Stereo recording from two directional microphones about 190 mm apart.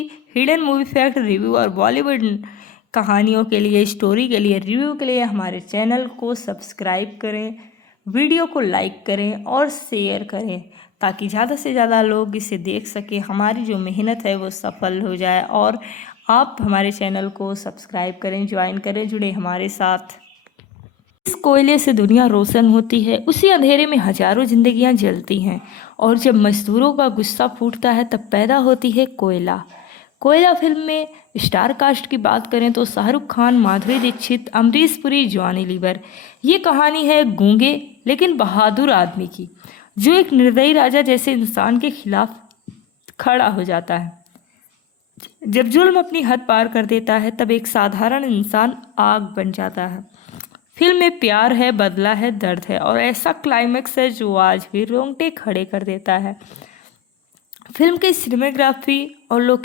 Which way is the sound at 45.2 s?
55° left (ahead or behind).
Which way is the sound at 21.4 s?
40° left (ahead or behind).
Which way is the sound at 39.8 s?
50° left (ahead or behind).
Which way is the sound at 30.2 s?
45° left (ahead or behind).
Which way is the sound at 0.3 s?
40° left (ahead or behind).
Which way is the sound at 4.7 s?
25° left (ahead or behind).